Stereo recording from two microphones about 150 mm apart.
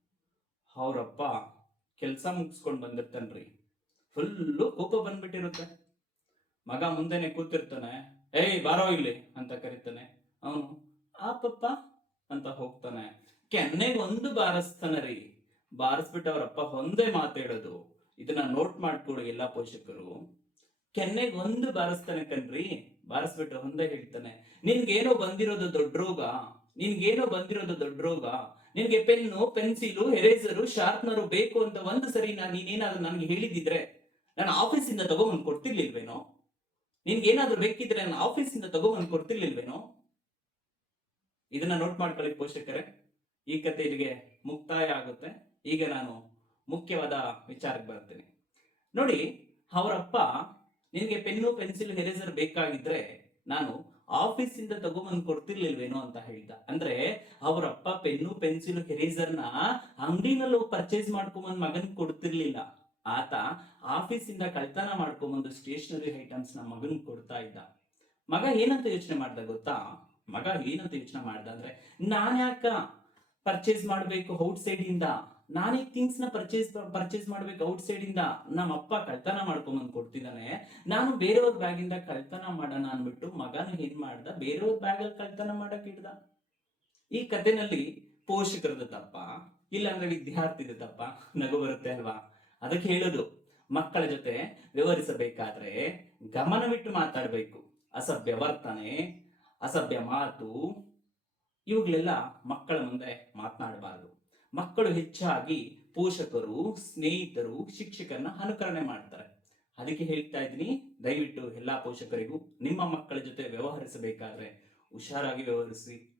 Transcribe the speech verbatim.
ಅವರಪ್ಪ ಕೆಲಸ ಮುಗಿಸ್ಕೊಂಡು ಬಂದಿರ್ತಾನ್ರಿ, ಫುಲ್ಲು ಕೋಪ ಬಂದ್ಬಿಟ್ಟಿರುತ್ತೆ. ಮಗ ಮುಂದೆನೆ ಕೂತಿರ್ತಾನೆ, ಏಯ್ ಬಾರೋ ಇಲ್ಲಿ ಅಂತ ಕರಿತಾನೆ. ಅವನು ಆ ಪಪ್ಪ ಅಂತ ಹೋಗ್ತಾನೆ, ಕೆನ್ನೆಗೆ ಒಂದು ಬಾರಿಸ್ತಾನೆ ರೀ. ಬಾರಿಸ್ಬಿಟ್ಟು ಅವರಪ್ಪ ಒಂದೇ ಮಾತಾಡೋದು, ಇದನ್ನ ನೋಟ್ ಮಾಡ್ಕೊಳ್ಳಿ ಎಲ್ಲಾ ಪೋಷಕರು. ಕೆನ್ನೆಗೆ ಒಂದು ಬಾರಿಸ್ತಾನೆ ಕಣ್ರಿ, ಬಾರಿಸ್ಬಿಟ್ಟು ಒಂದೇ ಹೇಳ್ತಾನೆ, ನಿನ್ಗೇನೋ ಬಂದಿರೋದು ದೊಡ್ಡ ರೋಗ, ನಿನ್ಗೇನೋ ಬಂದಿರೋದು ದೊಡ್ಡ ರೋಗ, ನಿನ್ಗೆ ಪೆನ್ನು, ಪೆನ್ಸಿಲು, ಎರೇಸರು, ಶಾರ್ಪ್ನರು ಬೇಕು ಅಂತ ಒಂದು ಸರಿ ನಾನು ನೀನೇನಾದ್ರೂ ನನ್ಗೆ ಹೇಳಿದಿದ್ರೆ ನಾನು ಆಫೀಸಿಂದ ತಗೊಂಬಂದು ಕೊಡ್ತಿರ್ಲಿಲ್ವೇನೋ? ನಿನ್ಗೇನಾದ್ರೂ ಬೇಕಿದ್ರೆ ನಾನು ಆಫೀಸಿಂದ ತಗೊಂಬಂದು ಕೊಡ್ತಿರ್ಲಿಲ್ವೇನೋ? ಇದನ್ನ ನೋಟ್ ಮಾಡ್ಕೊಳ್ಳಿ ಪೋಷಕರೇ. ಈ ಕತೆ ಇಲ್ಲಿಗೆ ಮುಕ್ತಾಯ ಆಗುತ್ತೆ. ಈಗ ನಾನು ಮುಖ್ಯವಾದ ವಿಚಾರಕ್ಕೆ ಬರ್ತೀನಿ. ನೋಡಿ, ಅವರಪ್ಪ ನಿನ್ಗೆ ಪೆನ್ನು, ಪೆನ್ಸಿಲ್, ಎರೇಸರ್ ಬೇಕಾಗಿದ್ರೆ ನಾನು ಆಫೀಸಿಂದ ತಗೊಂಬಂದು ಕೊಡ್ತಿರ್ಲಿಲ್ವೇನೋ ಅಂತ ಹೇಳ್ದ. ಅಂದ್ರೆ ಅವರಪ್ಪ ಪೆನ್ನು, ಪೆನ್ಸಿಲ್, ಎರೇಸರ್ನ ಅಂಗಡಿನಲ್ಲಿ ಹೋಗಿ ಪರ್ಚೇಸ್ ಮಾಡ್ಕೊಂಬಂದ್ ಮಗನ್ ಕೊಡ್ತಿರ್ಲಿಲ್ಲ. ಆತ ಆಫೀಸಿಂದ ಕಳ್ತನ ಮಾಡ್ಕೊಂಬಂದು ಸ್ಟೇಷನರಿ ಐಟಮ್ಸ್ ನ ಮಗನ್ ಕೊಡ್ತಾ ಇದ್ದ. ಮಗ ಏನಂತ ಯೋಚನೆ ಮಾಡ್ದ ಗೊತ್ತಾ? ಮಗ ಏನಂತ ಯೋಚನೆ ಮಾಡ್ದ ಅಂದ್ರೆ, ನಾನ್ ಯಾಕ ಪರ್ಚೇಸ್ ಮಾಡ್ಬೇಕು ಔಟ್ ಸೈಡ್ ಇಂದ, ನಾನೇ ಥಿಂಗ್ಸ್ ನ ಪರ್ಚೇಸ್ ಪರ್ಚೇಸ್ ಮಾಡ್ಬೇಕು ಔಟ್ ಸೈಡ್ ಇಂದ, ನಮ್ಮ ಅಪ್ಪ ಕಳ್ತನ ಮಾಡ್ಕೊಂಬಂದ್ ಕೊಡ್ತಿದ್ದಾನೆ, ನಾನು ಬೇರೆಯವ್ರ ಬ್ಯಾಗ್ ಇಂದ ಕಳ್ತನ ಮಾಡೋಣ ಅನ್ಬಿಟ್ಟು ಮಗನು ಏನ್ ಮಾಡ್ದ, ಬೇರೆಯವ್ರ ಬ್ಯಾಗ್ ಅಲ್ಲಿ ಕಳ್ತನ ಮಾಡಕ್ ಇಡ್ದ. ಈ ಕಥೆನಲ್ಲಿ ಪೋಷಕರದ ತಪ್ಪ, ಇಲ್ಲಾಂದ್ರೆ ವಿದ್ಯಾರ್ಥಿದ ತಪ್ಪ? ನಗು ಬರುತ್ತೆ ಅಲ್ವಾ? ಅದಕ್ಕೆ ಹೇಳೋದು, ಮಕ್ಕಳ ಜೊತೆ ವ್ಯವಹರಿಸಬೇಕಾದ್ರೆ ಗಮನವಿಟ್ಟು ಮಾತಾಡ್ಬೇಕು. ಅಸಭ್ಯ ವರ್ತನೆ, ಅಸಭ್ಯ ಮಾತು ಇವುಗಳೆಲ್ಲ ಮಕ್ಕಳ ಮುಂದೆ ಮಾತನಾಡಬಾರದು. ಮಕ್ಕಳು ಹೆಚ್ಚಾಗಿ ಪೋಷಕರು, ಸ್ನೇಹಿತರು, ಶಿಕ್ಷಕರನ್ನ ಅನುಕರಣೆ ಮಾಡ್ತಾರೆ. ಅದಕ್ಕೆ ಹೇಳ್ತಾ ಇದ್ದೀನಿ, ದಯವಿಟ್ಟು ಎಲ್ಲಾ ಪೋಷಕರಿಗೂ ನಿಮ್ಮ ಮಕ್ಕಳ ಜೊತೆ ವ್ಯವಹರಿಸಬೇಕಾದ್ರೆ ಹುಷಾರಾಗಿ ವ್ಯವಹರಿಸಿ.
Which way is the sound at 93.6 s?
40° left (ahead or behind).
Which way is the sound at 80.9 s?
40° left (ahead or behind).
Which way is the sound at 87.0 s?
40° left (ahead or behind).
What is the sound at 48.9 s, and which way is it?
Speech, 40° left (ahead or behind).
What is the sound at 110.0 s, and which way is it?
Speech, 40° left (ahead or behind).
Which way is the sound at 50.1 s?
35° left (ahead or behind).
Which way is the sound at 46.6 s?
40° left (ahead or behind).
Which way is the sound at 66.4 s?
40° left (ahead or behind).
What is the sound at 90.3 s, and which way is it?
A man's voice, 40° left (ahead or behind).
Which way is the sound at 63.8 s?
35° left (ahead or behind).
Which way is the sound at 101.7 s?
40° left (ahead or behind).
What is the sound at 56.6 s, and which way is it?
Speech, 35° left (ahead or behind).